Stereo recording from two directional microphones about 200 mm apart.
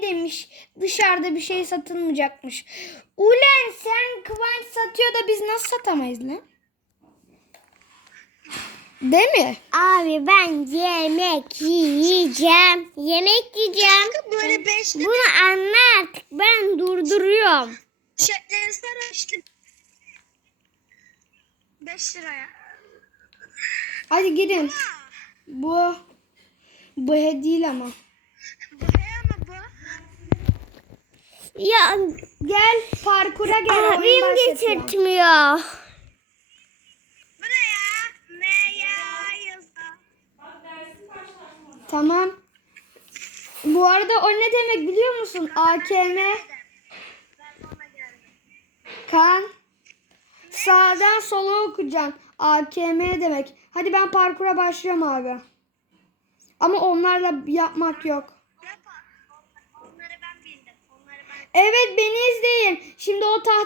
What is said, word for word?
demiş. Dışarıda bir şey satılmayacakmış. Ulen sen Kıvanç satıyor da biz nasıl satamayız lan? Değil mi? Abi ben yemek yiyeceğim. Yemek yiyeceğim. Böyle beşli. Bunu anla artık. Ben durduruyorum. Çekleri sarı beş liraya. Hadi gidin. Bu bu değil ama. Bu ama bu. Ya gel parkura gel. Abim getirtmiyor. Bu ne ya? Ne ya yazdı. Tamam. Bu arada o ne demek biliyor musun? A K M. Kan. Sağdan sola okuyacaksın. A K M demek. Hadi ben parkura başlıyorum abi. Ama onlarla yapmak yok. Onları ben bildim. Onları ben... Evet beni izleyin. Şimdi o taht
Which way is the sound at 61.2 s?
30° left (ahead or behind).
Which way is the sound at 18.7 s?
55° right (ahead or behind).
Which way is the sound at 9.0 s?
45° left (ahead or behind).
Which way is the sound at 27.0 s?
35° left (ahead or behind).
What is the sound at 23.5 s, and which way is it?
Speech, 50° right (ahead or behind).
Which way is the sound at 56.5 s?
30° left (ahead or behind).